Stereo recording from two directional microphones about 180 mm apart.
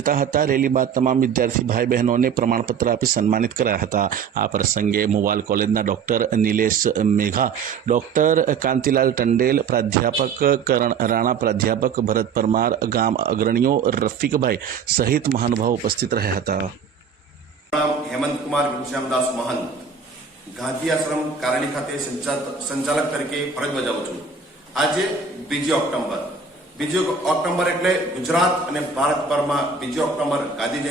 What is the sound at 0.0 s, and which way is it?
Speech, 50° right (ahead or behind).